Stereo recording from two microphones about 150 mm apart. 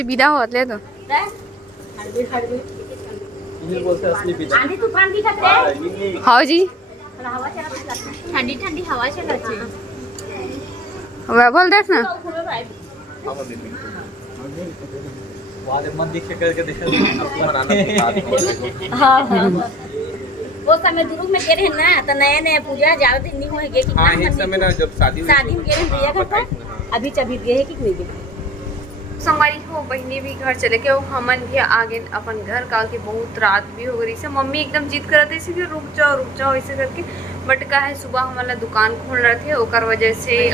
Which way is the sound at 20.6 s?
50° left (ahead or behind).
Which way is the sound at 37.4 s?
10° left (ahead or behind).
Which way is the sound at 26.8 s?
15° left (ahead or behind).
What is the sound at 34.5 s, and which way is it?
A woman's voice, 10° left (ahead or behind).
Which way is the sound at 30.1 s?
10° left (ahead or behind).